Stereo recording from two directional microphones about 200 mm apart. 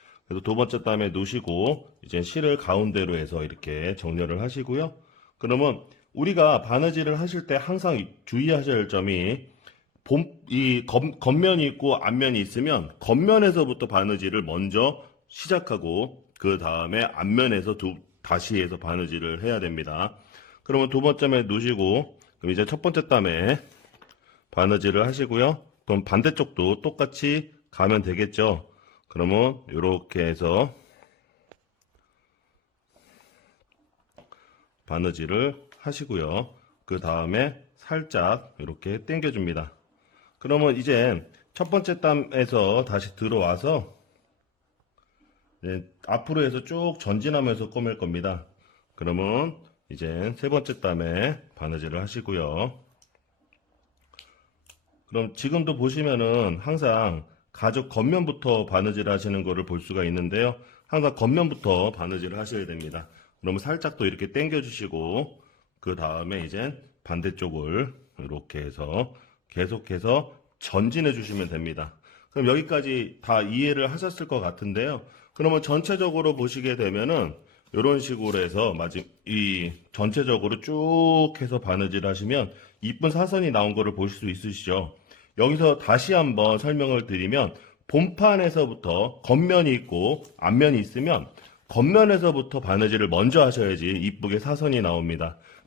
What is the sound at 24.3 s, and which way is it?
Speech, 55° left (ahead or behind).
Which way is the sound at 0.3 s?
35° left (ahead or behind).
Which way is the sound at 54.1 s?
50° left (ahead or behind).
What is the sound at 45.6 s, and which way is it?
Speech, 50° left (ahead or behind).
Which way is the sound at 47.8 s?
50° left (ahead or behind).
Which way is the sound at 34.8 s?
50° left (ahead or behind).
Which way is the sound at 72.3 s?
50° left (ahead or behind).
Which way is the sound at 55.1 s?
45° left (ahead or behind).